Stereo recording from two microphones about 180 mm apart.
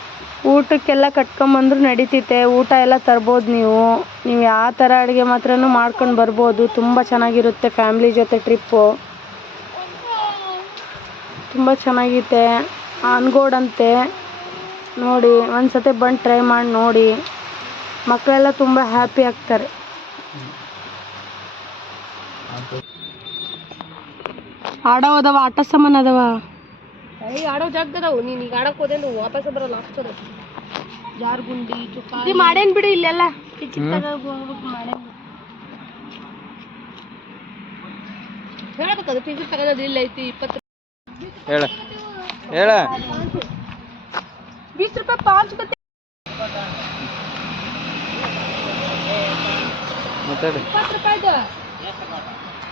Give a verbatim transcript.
ಊಟಕ್ಕೆಲ್ಲ ಕಟ್ಕೊಂಬಂದ್ರು ನಡೀತೈತೆ. ಊಟ ಎಲ್ಲ ತರ್ಬೋದು ನೀವು ನೀವು ಯಾವ ಥರ ಅಡುಗೆ ಮಾತ್ರ ಮಾಡ್ಕೊಂಡು ಬರ್ಬೋದು. ತುಂಬ ಚೆನ್ನಾಗಿರುತ್ತೆ ಫ್ಯಾಮ್ಲಿ ಜೊತೆ ಟ್ರಿಪ್ಪು, ತುಂಬ ಚೆನ್ನಾಗಿದೆ. ಅನ್ಗೋಡಂತೆ ನೋಡಿ, ಒಂದು ಸತಿ ಬಂದು ಟ್ರೈ ಮಾಡಿ ನೋಡಿ, ಮಕ್ಕಳೆಲ್ಲ ತುಂಬ ಹ್ಯಾಪಿ ಆಗ್ತಾರೆ. ಆಡೋ ಅದಾವ, ಆಟ ಸಾಮಾನು ಅದಾವ. ಆಡೋ ಜಾಗದವು ನೀನು ಈಗ ಆಡಕ್ಕೆ ಹೋದೆ ಅಂದ್ರೆ ವಾಪಸ್ ಬರಲ್ಲ. ಆಗ್ತದೆ ಜಾರ್ಗುಂಡಿ ಚುಕ್ಕಿ ಮಾಡೇನ್ ಬಿಡಿ ಇಲ್ಲೆಲ್ಲ ಮಾಡೇನ್ ಹೇಳಬೇಕದು. ಟಿಕೆಟ್ ತಗೋದು ಇಲ್ಲ ಐತಿ ಇಪ್ಪತ್ತು ಹೇಳ ಹೇಳ बीस रुपये पाँच बते इपत्त रूपाಯಿ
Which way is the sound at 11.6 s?
10° left (ahead or behind).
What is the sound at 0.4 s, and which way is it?
Speech, 10° left (ahead or behind).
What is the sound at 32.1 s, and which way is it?
A woman's voice, 20° right (ahead or behind).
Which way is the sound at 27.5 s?
10° right (ahead or behind).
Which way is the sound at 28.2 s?
40° right (ahead or behind).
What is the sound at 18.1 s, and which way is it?
Speech, 20° left (ahead or behind).